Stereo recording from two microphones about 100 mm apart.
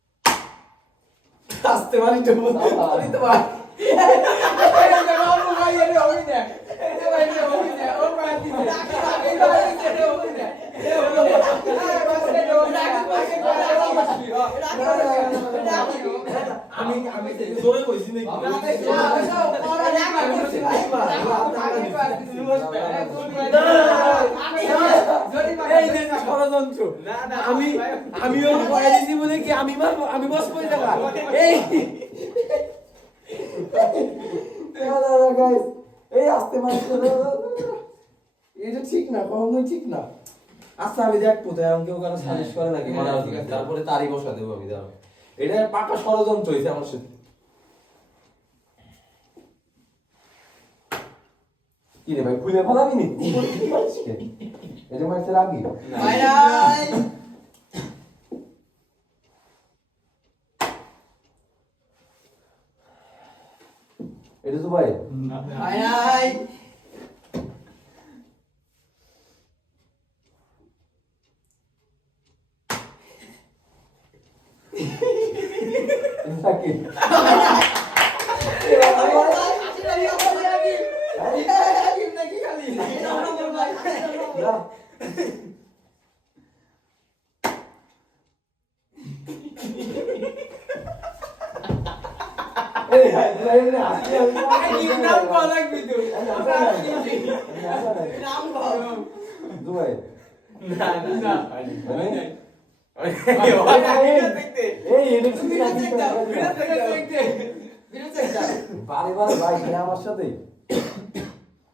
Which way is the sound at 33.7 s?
15° right (ahead or behind).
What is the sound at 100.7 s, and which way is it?
A woman's voice, 15° right (ahead or behind).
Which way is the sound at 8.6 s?
15° right (ahead or behind).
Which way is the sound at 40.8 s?
20° right (ahead or behind).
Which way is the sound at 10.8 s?
15° right (ahead or behind).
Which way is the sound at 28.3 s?
20° right (ahead or behind).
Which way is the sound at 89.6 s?
20° right (ahead or behind).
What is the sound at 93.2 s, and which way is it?
Speech, 15° right (ahead or behind).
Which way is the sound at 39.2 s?
5° left (ahead or behind).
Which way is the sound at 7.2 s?
15° right (ahead or behind).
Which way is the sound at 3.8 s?
20° right (ahead or behind).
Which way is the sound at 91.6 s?
15° right (ahead or behind).